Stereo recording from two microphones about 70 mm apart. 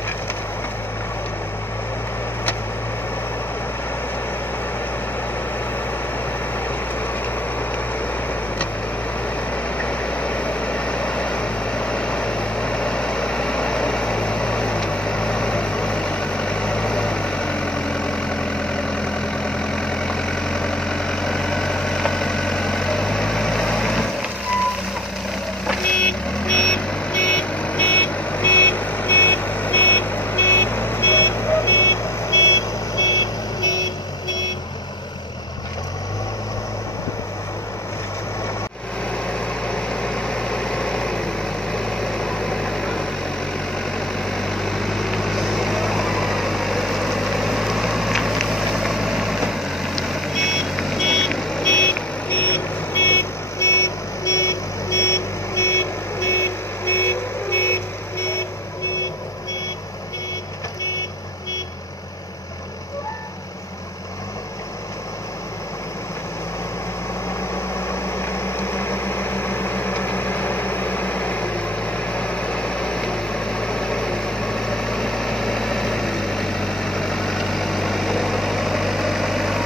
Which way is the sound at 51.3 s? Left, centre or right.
Centre.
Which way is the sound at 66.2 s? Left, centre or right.
Left.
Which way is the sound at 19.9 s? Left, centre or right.
Centre.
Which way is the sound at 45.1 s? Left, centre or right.
Centre.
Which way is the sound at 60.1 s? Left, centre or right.
Left.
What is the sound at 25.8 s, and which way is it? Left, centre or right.
Vehicle, centre.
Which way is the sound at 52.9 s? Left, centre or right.
Left.